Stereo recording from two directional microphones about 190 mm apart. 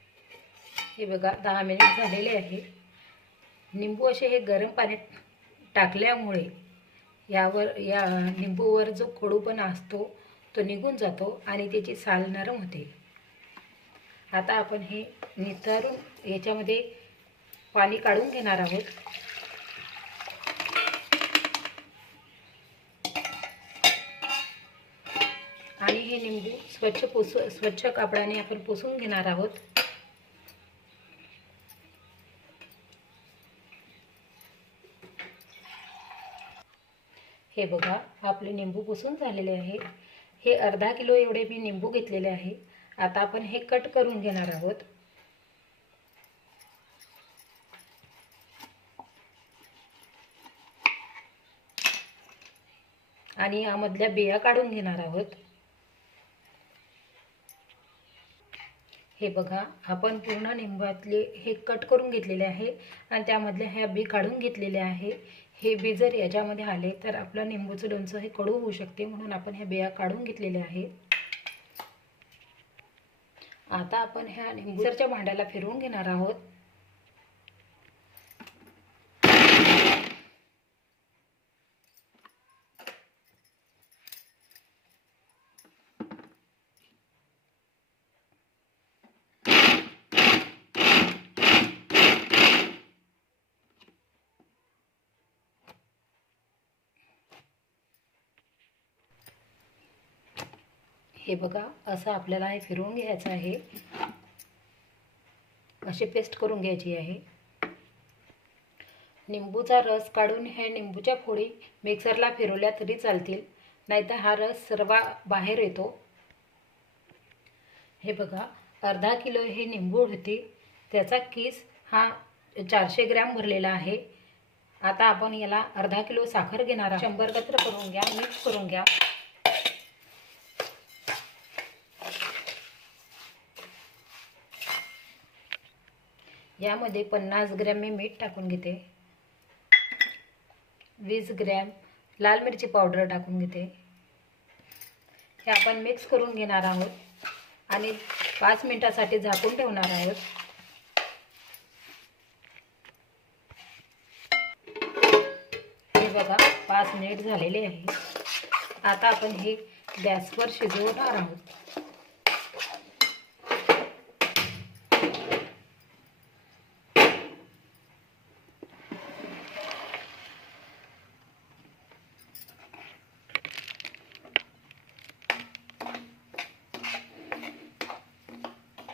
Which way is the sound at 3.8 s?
55° left (ahead or behind).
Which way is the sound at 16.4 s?
50° left (ahead or behind).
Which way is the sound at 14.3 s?
50° left (ahead or behind).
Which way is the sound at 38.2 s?
35° left (ahead or behind).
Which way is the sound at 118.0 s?
35° left (ahead or behind).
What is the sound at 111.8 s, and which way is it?
A woman's voice, 45° left (ahead or behind).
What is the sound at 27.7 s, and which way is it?
Speech, 55° left (ahead or behind).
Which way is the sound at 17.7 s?
50° left (ahead or behind).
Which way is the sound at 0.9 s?
50° left (ahead or behind).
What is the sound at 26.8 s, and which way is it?
Speech, 45° left (ahead or behind).